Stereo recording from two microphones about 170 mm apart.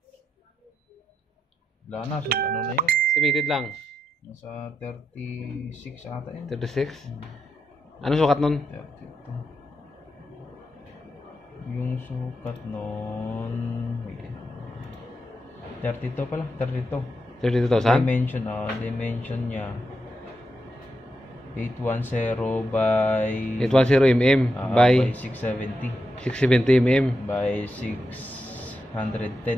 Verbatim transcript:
Wala na, so ano na yun? Estimated lang. Nasa thirty-six ata yun. thirty-six? Hmm. Ano sukat nun? thirty-two. Yung sukat nun... thirty-two pala, thirty-two. thirty-two thousand? Dimension, oh, dimension niya. eight ten by... eight ten millimeter uh, by... by six seventy. six seventy millimeter by six ten.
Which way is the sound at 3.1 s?
Centre (ahead or behind).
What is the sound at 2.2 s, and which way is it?
Speech, 60° right (ahead or behind).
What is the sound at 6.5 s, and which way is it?
Speech, centre (ahead or behind).